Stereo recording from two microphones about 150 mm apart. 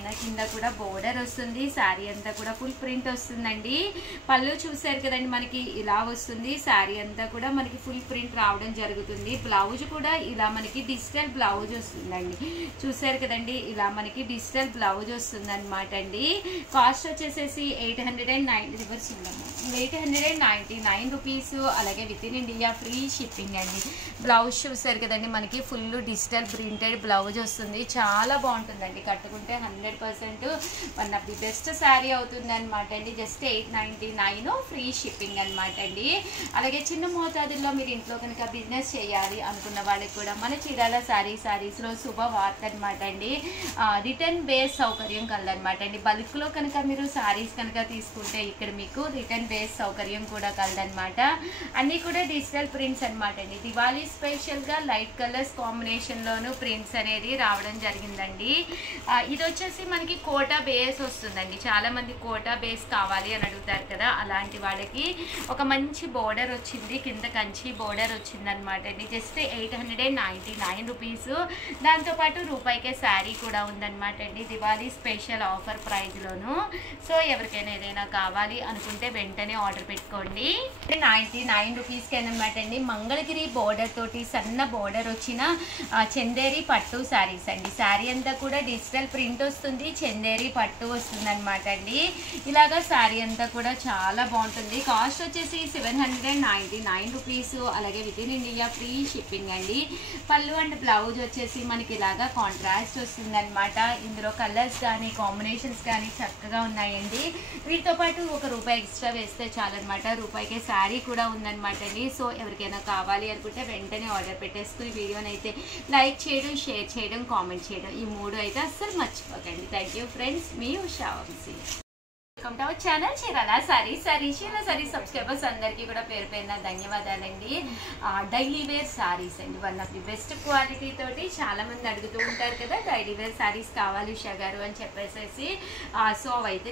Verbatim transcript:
కింద కూడా బోర్డర్ వస్తుంది, శారీ అంతా కూడా ఫుల్ ప్రింట్ వస్తుందండి. పళ్ళు చూసారు కదండి మనకి ఇలా వస్తుంది, శారీ అంతా కూడా మనకి ఫుల్ ప్రింట్ రావడం జరుగుతుంది. బ్లౌజ్ కూడా ఇలా మనకి డిజిటల్ బ్లౌజ్ వస్తుందండి. చూసారు కదండి ఇలా మనకి డిజిటల్ బ్లౌజ్ వస్తుంది అనమాట అండి. కాస్ట్ వచ్చేసేసి eight hundred and nine reverse ఉందమ్మా eight hundred and ninety nine rupees. అలాగే with in India free shipping అండి. బ్లౌజ్ చూసారు కదండి మనకి ఫుల్ డిజిటల్ ప్రింటెడ్ బ్లౌజ్ వస్తుంది, చాలా బాగుంటుందండి. కట్టుకుంటే hundred percent one of the best sari అవుతుంది అనమాట అండి. Just eight ninety nine free shipping అనమాట అండి. అలాగే చిన్న మోతాదుల్లో మీరు ఇంట్లో కనుక బిజినెస్ చేయాలి అనుకున్న వాళ్ళకి కూడా మన చీరాల శారీ శారీస్లో శుభవార్త అనమాట అండి. రిటర్న్ బేస్ సౌకర్యం కలదనమాట అండి. బల్క్లో కనుక మీరు శారీస్ కనుక తీసుకుంటే ఇక్కడ మీకు రిటర్న్ బేస్ సౌకర్యం కూడా కలదనమాట. అన్నీ కూడా డిజిటల్ ప్రింట్స్ అనమాట అండి. దివాళీ స్పెషల్గా లైట్ కలర్స్ కాంబినేషన్లోనూ ప్రింట్స్ అనేది రావడం జరిగిందండి. ఇది వచ్చేసి మనకి కోటా బేస్ వస్తుందండి. చాలా మంది కోటా బేస్ కావాలి అని అడుగుతారు కదా, అలాంటి వాళ్ళకి ఒక మంచి బోర్డర్ వచ్చింది, కింద కంచి బోర్డర్ వచ్చింది అనమాట అండి. Just eight hundred and ninety nine rupees. దాంతోపాటు రూపాయికే శారీ కూడా ఉందన్నమాట అండి. Diwali special offer ప్రైజ్లోను. సో ఎవరికైనా ఏదైనా కావాలి అనుకుంటే వెంటనే ఆర్డర్ పెట్టుకోండి. నైంటీ నైన్ రూపీస్కి అనమాట అండి. మంగళగిరి బోర్డర్ తోటి సన్న బోర్డర్ వచ్చిన చందేరి పట్టు శారీస్ అండి. శారీ అంతా కూడా డిజిటల్ ప్రింట్ వస్తుంది, చందేరి పట్టు వస్తుంది అనమాట అండి. ఇలాగా శారీ అంతా కూడా చాలా బాగుంటుంది. కాస్ట్ వచ్చేసి seven hundred and ninety nine rupees. అలాగే with in India free shipping అండి. పళ్ళు అండ్ బ్లౌజ్ వచ్చేసి మనకి ఇలాగా కాంట్రాస్ట్ వస్తుంది అనమాట. ఇందులో కలర్స్ కానీ కాంబినేషన్స్ కానీ చక్కగా ఉన్నాయండి. వీటితో పాటు ఒక రూపాయి ఎక్స్ట్రా వేస్తే చాలన్నమాట. రూపాయికే శారీ కూడా ఉందన్నమాట అండి. సో ఎవరికైనా కావాలి అనుకుంటే వెంటనే ఆర్డర్ పెట్టేసుకుని వీడియోని అయితే లైక్ చేయడం, షేర్ చేయడం, కామెంట్ చేయడం ఈ మూడు అయితే అస్సలు మర్చిపోకండి. Thank you friends, me Usha Vamsi. Welcome to our channel Chirala sorry sorry Chirala sorry subscribers అందరికీ కూడా పేరు పేరున ధన్యవాదాలండి. డైలీ వేర్ సారీస్ అండి, one of the best quality తోటి చాలా మంది అడుగుతూ ఉంటారు కదా డైలీ వేర్ సారీస్ కావాలి ఉషా గారు అని చెప్పేసి. సో అయితే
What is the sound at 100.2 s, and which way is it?
A woman's voice, 40° left (ahead or behind).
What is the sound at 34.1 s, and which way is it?
A woman's voice, 40° left (ahead or behind).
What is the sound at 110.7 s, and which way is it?
A woman's voice, centre (ahead or behind).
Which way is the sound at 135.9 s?
Centre (ahead or behind).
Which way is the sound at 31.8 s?
35° left (ahead or behind).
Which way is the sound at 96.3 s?
15° left (ahead or behind).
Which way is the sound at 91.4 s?
5° right (ahead or behind).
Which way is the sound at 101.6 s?
30° left (ahead or behind).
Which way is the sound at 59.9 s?
10° right (ahead or behind).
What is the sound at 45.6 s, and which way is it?
A woman's voice, 5° right (ahead or behind).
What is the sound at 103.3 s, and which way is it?
Speech, 5° left (ahead or behind).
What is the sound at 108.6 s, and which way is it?
A woman's voice, 5° right (ahead or behind).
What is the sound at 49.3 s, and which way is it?
A woman's voice, centre (ahead or behind).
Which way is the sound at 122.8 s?
Centre (ahead or behind).